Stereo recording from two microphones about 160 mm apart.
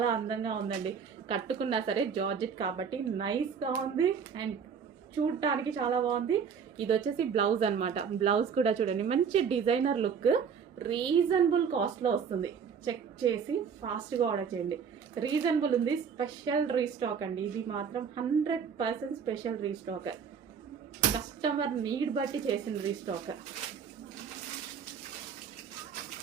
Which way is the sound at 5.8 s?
25° right (ahead or behind).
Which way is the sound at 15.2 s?
25° right (ahead or behind).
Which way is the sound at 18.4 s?
30° right (ahead or behind).